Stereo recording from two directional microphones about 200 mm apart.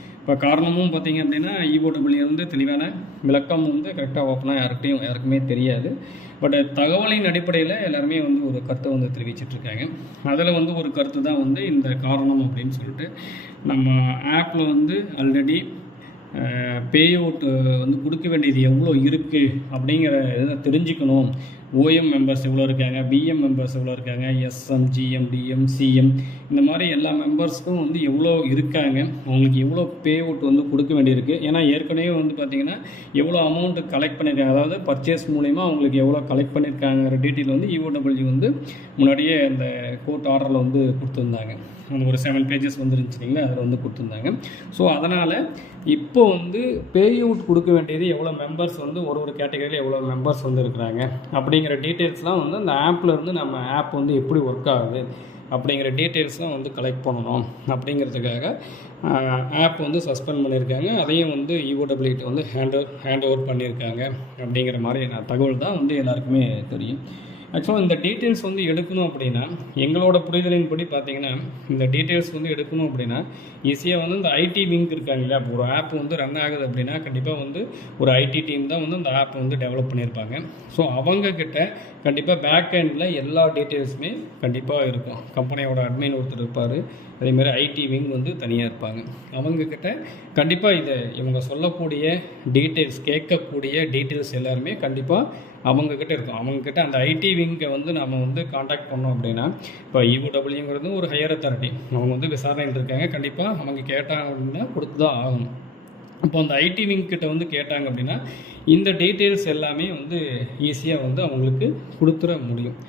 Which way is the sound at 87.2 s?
50° left (ahead or behind).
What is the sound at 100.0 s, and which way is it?
A man's voice, 50° left (ahead or behind).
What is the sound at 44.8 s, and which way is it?
A man's voice, 40° left (ahead or behind).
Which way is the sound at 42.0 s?
50° left (ahead or behind).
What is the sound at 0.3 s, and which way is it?
A man's voice, 45° left (ahead or behind).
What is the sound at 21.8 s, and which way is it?
A man's voice, 45° left (ahead or behind).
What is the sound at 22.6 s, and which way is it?
A man's voice, 40° left (ahead or behind).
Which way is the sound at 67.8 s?
40° left (ahead or behind).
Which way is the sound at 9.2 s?
45° left (ahead or behind).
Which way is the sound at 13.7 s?
50° left (ahead or behind).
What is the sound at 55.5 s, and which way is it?
A man's voice, 50° left (ahead or behind).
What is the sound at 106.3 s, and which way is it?
A man's voice, 50° left (ahead or behind).